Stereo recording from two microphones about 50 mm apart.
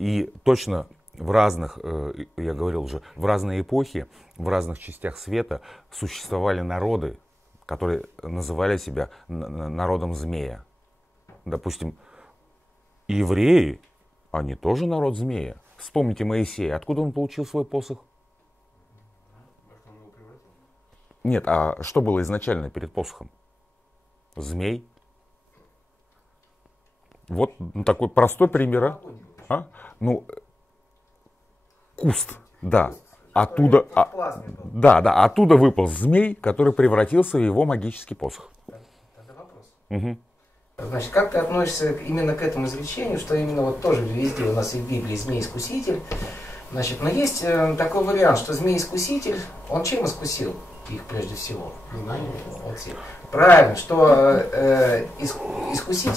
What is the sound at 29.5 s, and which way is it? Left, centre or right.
Speech, left.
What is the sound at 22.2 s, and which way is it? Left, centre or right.
Speech, left.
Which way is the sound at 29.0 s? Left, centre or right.
Left.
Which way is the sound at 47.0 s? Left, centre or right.
Left.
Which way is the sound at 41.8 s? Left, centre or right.
Left.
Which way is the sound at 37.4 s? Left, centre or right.
Left.